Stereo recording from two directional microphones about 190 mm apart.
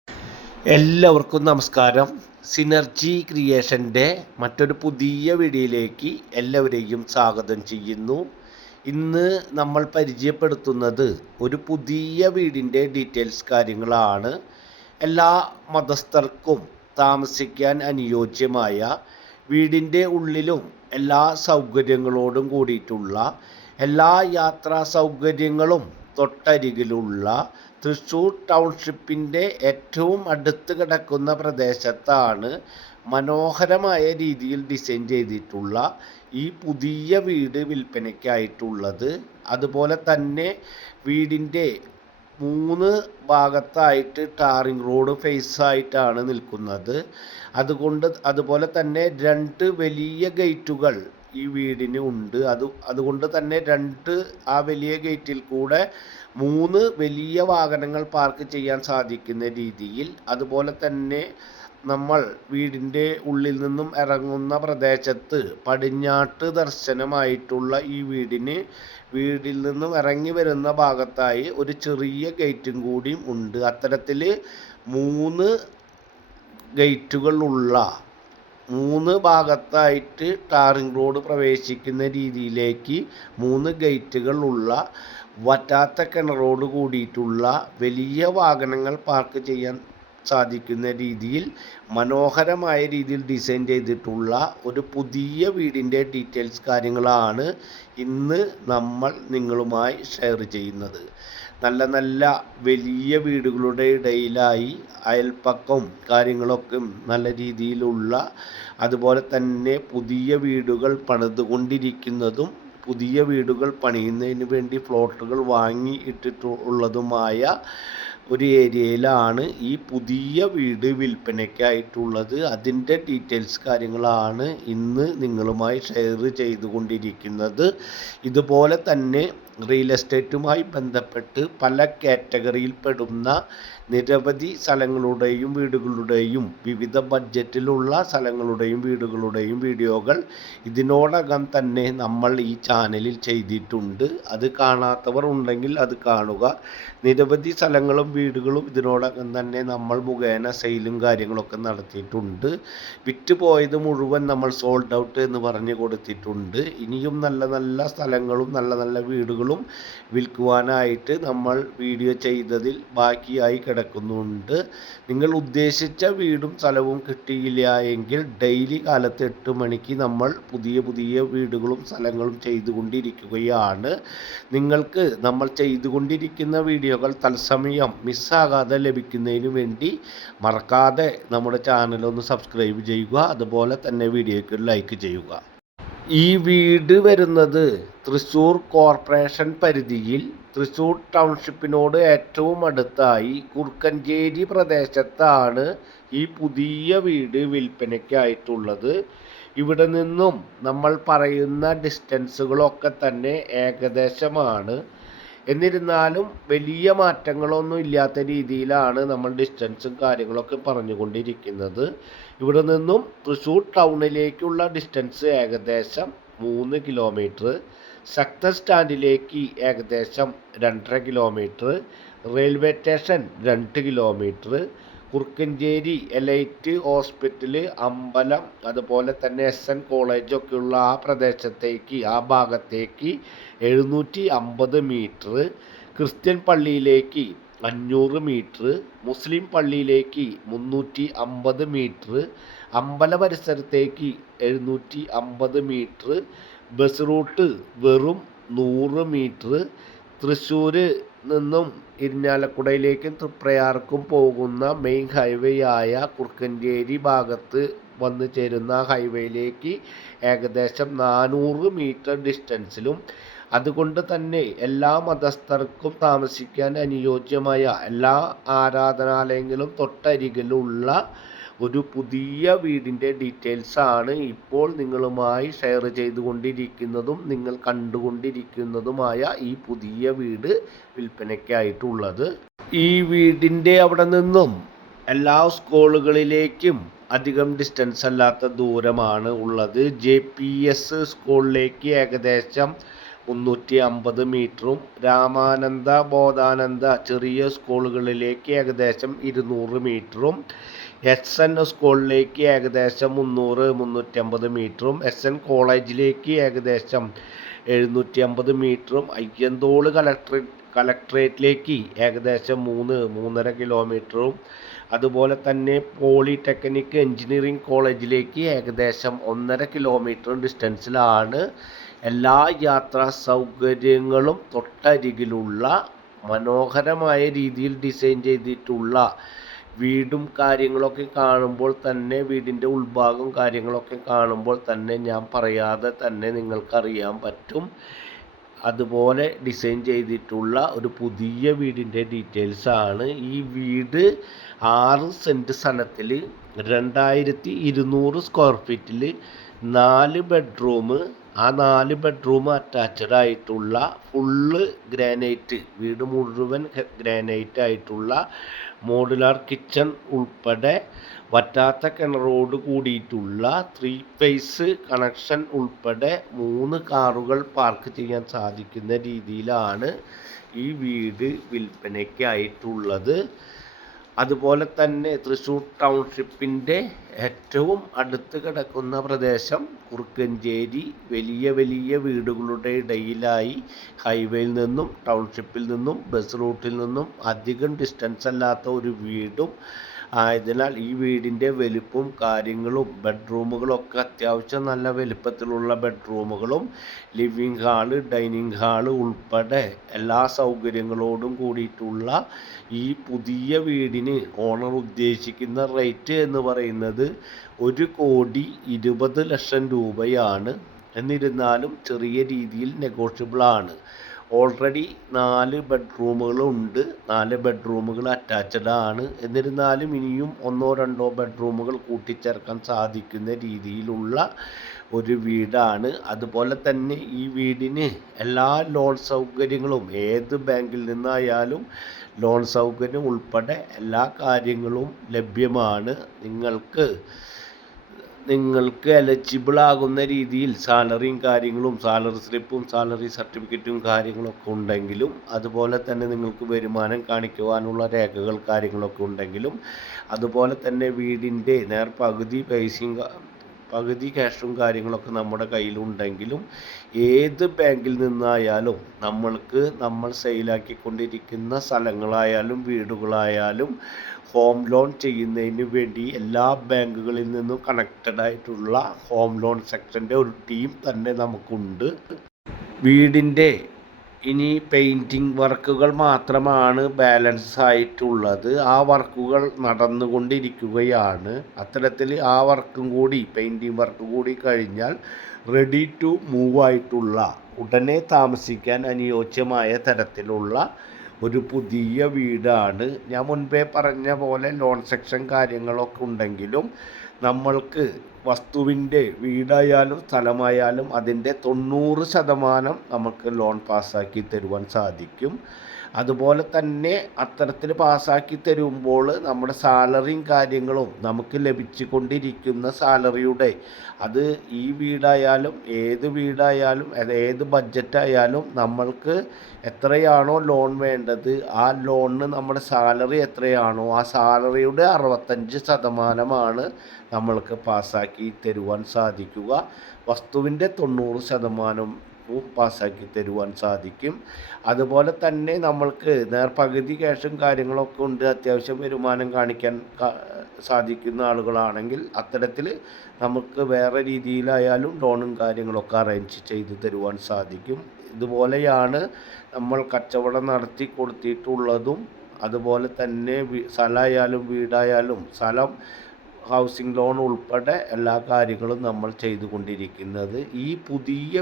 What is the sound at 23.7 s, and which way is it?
Speech, 25° right (ahead or behind).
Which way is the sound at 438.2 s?
20° right (ahead or behind).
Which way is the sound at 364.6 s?
30° right (ahead or behind).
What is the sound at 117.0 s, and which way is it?
Speech, 30° right (ahead or behind).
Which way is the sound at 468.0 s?
25° right (ahead or behind).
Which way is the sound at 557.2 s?
30° right (ahead or behind).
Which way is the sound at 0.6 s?
35° right (ahead or behind).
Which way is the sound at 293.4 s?
30° right (ahead or behind).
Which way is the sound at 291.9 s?
40° right (ahead or behind).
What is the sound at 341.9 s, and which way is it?
Speech, 35° right (ahead or behind).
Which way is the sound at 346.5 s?
40° right (ahead or behind).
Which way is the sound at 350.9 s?
35° right (ahead or behind).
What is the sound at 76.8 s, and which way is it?
Speech, 25° right (ahead or behind).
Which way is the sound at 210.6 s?
35° right (ahead or behind).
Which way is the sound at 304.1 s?
35° right (ahead or behind).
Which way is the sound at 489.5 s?
25° right (ahead or behind).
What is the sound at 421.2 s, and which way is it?
Speech, 25° right (ahead or behind).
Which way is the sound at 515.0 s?
35° right (ahead or behind).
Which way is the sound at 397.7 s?
20° right (ahead or behind).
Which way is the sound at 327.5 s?
20° right (ahead or behind).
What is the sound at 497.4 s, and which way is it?
Speech, 30° right (ahead or behind).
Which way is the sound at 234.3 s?
30° right (ahead or behind).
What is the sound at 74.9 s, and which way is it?
Speech, 10° right (ahead or behind).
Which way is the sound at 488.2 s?
15° right (ahead or behind).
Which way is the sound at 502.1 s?
30° right (ahead or behind).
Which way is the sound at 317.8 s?
20° right (ahead or behind).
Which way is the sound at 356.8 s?
40° right (ahead or behind).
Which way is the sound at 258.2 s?
30° right (ahead or behind).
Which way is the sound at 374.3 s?
15° right (ahead or behind).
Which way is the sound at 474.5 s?
10° right (ahead or behind).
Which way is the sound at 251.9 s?
15° right (ahead or behind).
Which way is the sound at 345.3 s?
20° right (ahead or behind).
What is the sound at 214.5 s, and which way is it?
A man's voice, 35° right (ahead or behind).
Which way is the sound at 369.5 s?
20° right (ahead or behind).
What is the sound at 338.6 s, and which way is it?
Speech, 30° right (ahead or behind).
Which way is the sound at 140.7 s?
25° right (ahead or behind).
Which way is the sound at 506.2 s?
25° right (ahead or behind).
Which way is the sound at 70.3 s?
20° right (ahead or behind).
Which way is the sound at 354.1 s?
25° right (ahead or behind).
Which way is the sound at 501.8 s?
10° right (ahead or behind).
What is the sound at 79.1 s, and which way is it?
Speech, 25° right (ahead or behind).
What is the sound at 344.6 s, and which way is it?
Speech, 40° right (ahead or behind).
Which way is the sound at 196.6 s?
35° right (ahead or behind).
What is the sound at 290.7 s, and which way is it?
Speech, 20° right (ahead or behind).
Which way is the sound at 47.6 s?
25° right (ahead or behind).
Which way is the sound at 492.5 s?
35° right (ahead or behind).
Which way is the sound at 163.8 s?
25° right (ahead or behind).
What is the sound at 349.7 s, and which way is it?
Speech, 35° right (ahead or behind).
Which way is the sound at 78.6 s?
10° right (ahead or behind).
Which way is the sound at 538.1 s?
35° right (ahead or behind).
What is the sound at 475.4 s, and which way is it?
Speech, 25° right (ahead or behind).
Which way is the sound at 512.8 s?
35° right (ahead or behind).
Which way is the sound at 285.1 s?
40° right (ahead or behind).